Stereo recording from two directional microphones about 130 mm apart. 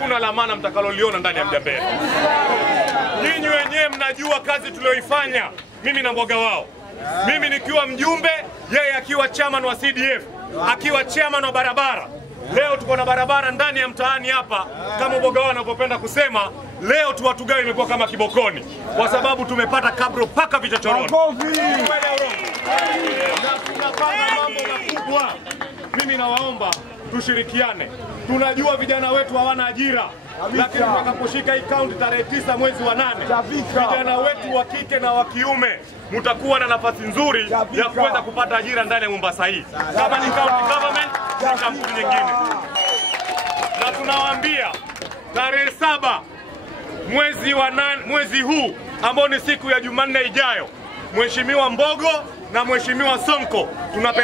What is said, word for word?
Kuna la maana mtakaloliona ndani ya Mjambele. Nyinyi wenyewe mnajua kazi tulioifanya mimi na Mboga wao. Mimi nikiwa mjumbe, yeye akiwa chairman wa C D F, akiwa chairman wa barabara. Leo tuko na barabara ndani ya mtaani hapa, kama Mboga wao anapopenda kusema, leo tu watu gani imekuwa kama kibokoni kwa sababu tumepata kabro paka vichochoroni. Tunapanga mambo makubwa. Mimi nawaomba tushirikiane. Tunajua vijana wetu hawana ajira, lakini tutakaposhika hii kaunti tarehe tisa mwezi wa nane, vijana wetu wa kike na wa kiume mtakuwa na nafasi nzuri ya kuweza kupata ajira ndani ya Mombasa hii. Kama ni county government, ni kampuni nyingine. Na tunawaambia tarehe saba mwezi wa nane, mwezi huu ambao ni siku ya Jumanne ijayo, Mheshimiwa Mbogo na Mheshimiwa Sonko tunape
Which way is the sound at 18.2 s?
Centre (ahead or behind).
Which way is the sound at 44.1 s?
10° right (ahead or behind).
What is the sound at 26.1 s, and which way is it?
A man's voice, 40° left (ahead or behind).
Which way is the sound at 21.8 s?
30° left (ahead or behind).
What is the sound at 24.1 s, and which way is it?
Speech, 5° left (ahead or behind).